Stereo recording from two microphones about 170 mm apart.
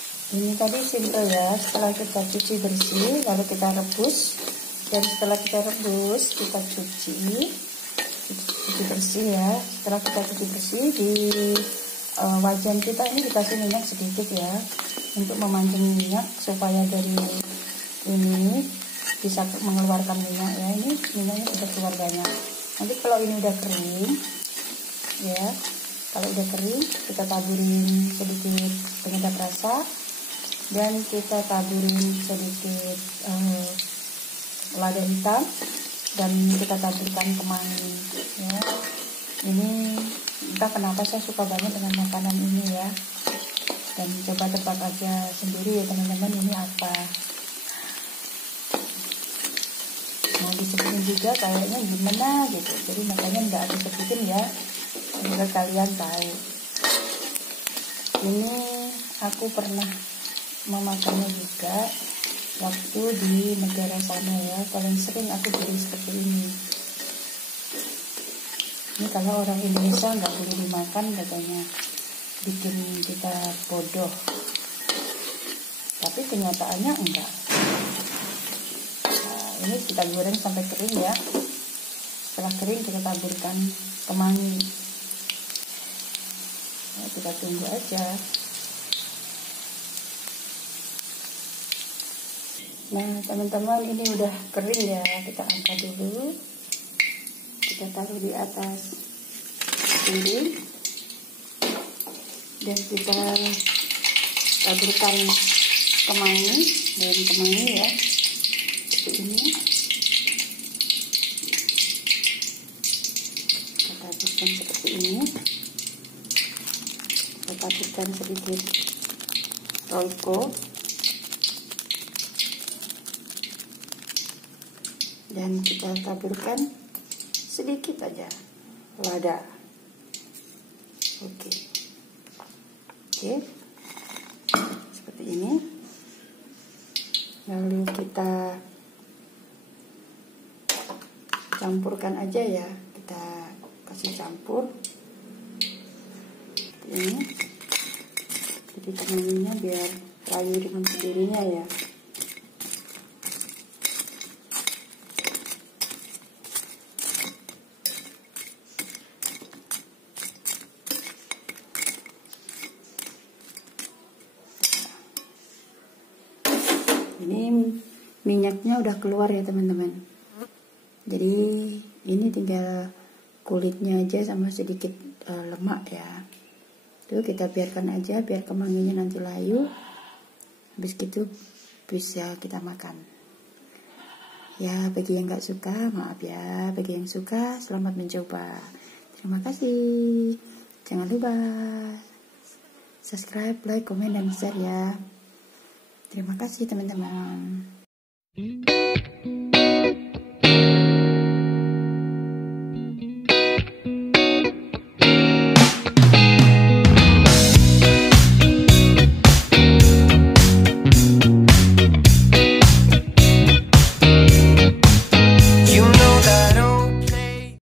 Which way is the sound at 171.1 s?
20° left (ahead or behind).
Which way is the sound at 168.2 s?
15° left (ahead or behind).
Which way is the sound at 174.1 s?
20° left (ahead or behind).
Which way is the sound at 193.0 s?
20° left (ahead or behind).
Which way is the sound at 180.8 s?
20° left (ahead or behind).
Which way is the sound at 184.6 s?
20° left (ahead or behind).